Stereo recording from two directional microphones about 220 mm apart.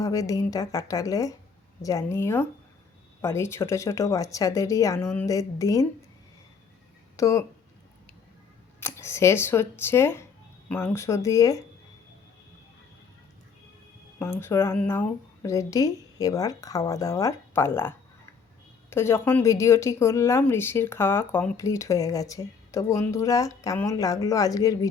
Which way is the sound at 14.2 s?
10° left (ahead or behind).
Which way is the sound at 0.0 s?
15° left (ahead or behind).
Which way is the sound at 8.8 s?
10° left (ahead or behind).